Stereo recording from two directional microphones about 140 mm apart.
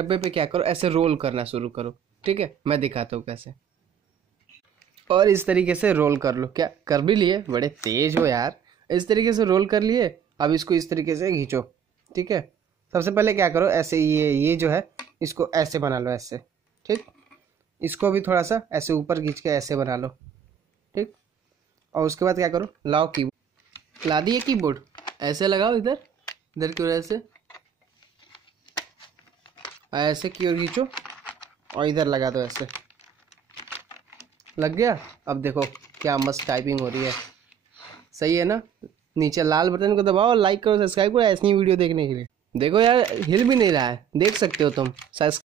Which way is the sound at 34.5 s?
20° right (ahead or behind).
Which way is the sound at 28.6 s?
35° left (ahead or behind).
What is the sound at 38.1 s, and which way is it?
Speech, 20° right (ahead or behind).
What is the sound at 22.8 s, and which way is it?
Speech, 35° right (ahead or behind).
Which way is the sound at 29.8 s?
30° right (ahead or behind).